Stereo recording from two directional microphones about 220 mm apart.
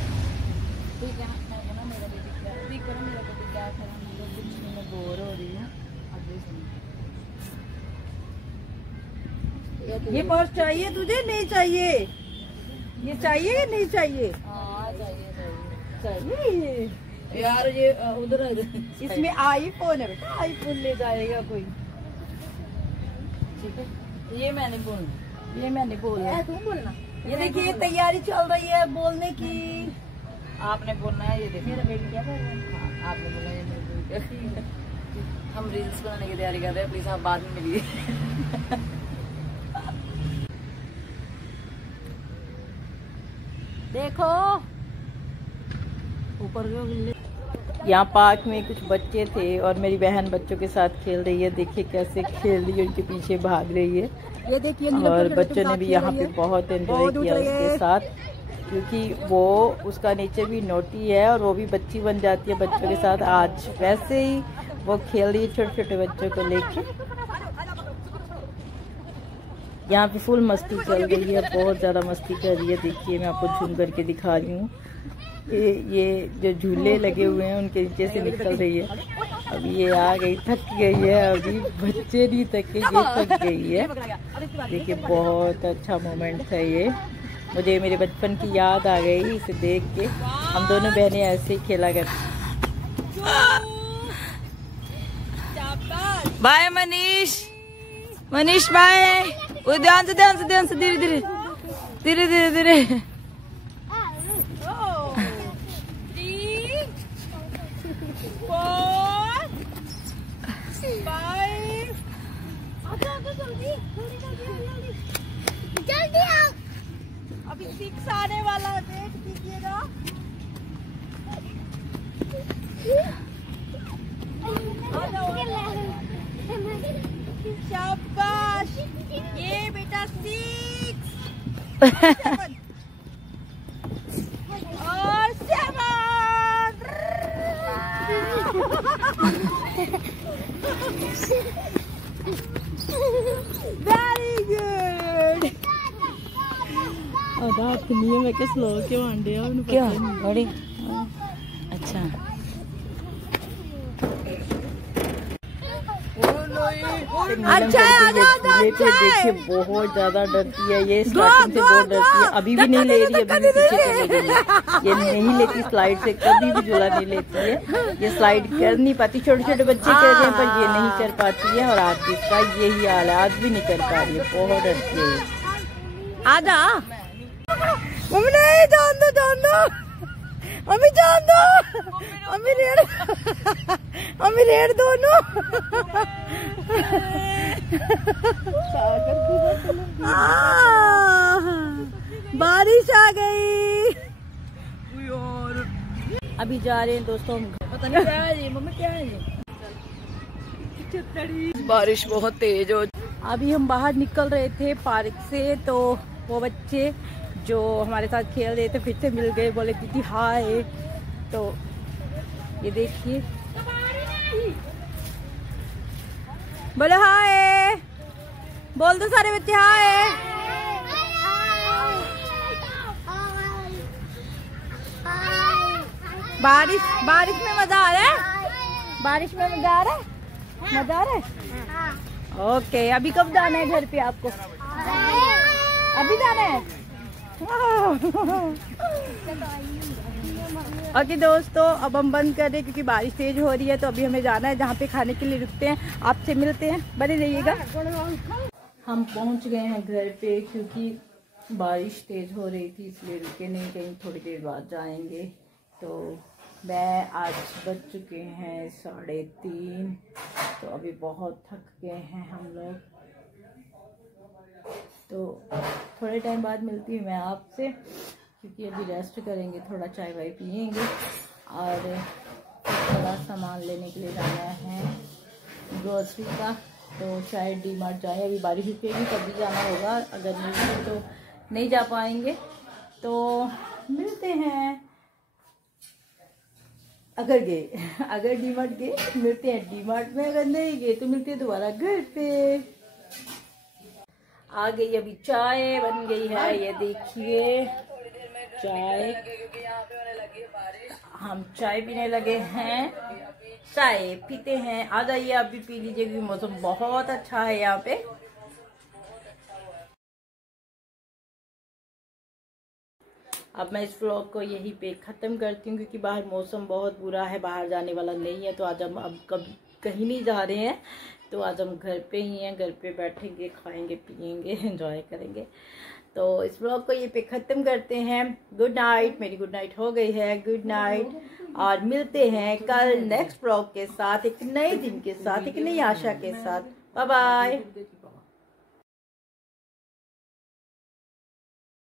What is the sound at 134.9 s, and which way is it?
Vehicle, centre (ahead or behind).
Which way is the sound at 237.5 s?
Centre (ahead or behind).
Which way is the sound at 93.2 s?
Centre (ahead or behind).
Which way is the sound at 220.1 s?
5° right (ahead or behind).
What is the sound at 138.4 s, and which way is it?
A child's voice, 10° left (ahead or behind).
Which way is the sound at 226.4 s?
Centre (ahead or behind).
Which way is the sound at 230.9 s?
5° left (ahead or behind).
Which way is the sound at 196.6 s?
10° right (ahead or behind).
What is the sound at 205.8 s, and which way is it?
Speech, 5° left (ahead or behind).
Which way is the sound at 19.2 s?
5° right (ahead or behind).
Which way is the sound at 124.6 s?
25° right (ahead or behind).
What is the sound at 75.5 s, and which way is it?
Speech, 10° left (ahead or behind).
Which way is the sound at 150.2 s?
20° right (ahead or behind).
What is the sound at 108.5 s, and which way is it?
Vehicle, 5° right (ahead or behind).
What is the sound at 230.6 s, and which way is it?
Speech, 15° right (ahead or behind).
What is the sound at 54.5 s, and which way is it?
Speech, 15° left (ahead or behind).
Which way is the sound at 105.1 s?
10° left (ahead or behind).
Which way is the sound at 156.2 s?
5° right (ahead or behind).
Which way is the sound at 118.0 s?
Centre (ahead or behind).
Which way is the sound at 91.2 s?
5° left (ahead or behind).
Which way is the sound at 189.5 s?
15° right (ahead or behind).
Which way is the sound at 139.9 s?
25° right (ahead or behind).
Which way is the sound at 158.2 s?
5° right (ahead or behind).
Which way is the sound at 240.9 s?
5° left (ahead or behind).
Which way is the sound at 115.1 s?
50° left (ahead or behind).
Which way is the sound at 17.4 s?
40° left (ahead or behind).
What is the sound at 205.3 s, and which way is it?
Speech, 10° right (ahead or behind).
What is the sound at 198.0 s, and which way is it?
Speech, 10° right (ahead or behind).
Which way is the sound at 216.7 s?
10° left (ahead or behind).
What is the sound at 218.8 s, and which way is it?
Speech, 5° left (ahead or behind).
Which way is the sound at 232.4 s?
Centre (ahead or behind).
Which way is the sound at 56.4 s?
Centre (ahead or behind).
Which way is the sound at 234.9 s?
15° right (ahead or behind).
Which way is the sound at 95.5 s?
5° right (ahead or behind).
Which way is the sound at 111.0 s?
5° right (ahead or behind).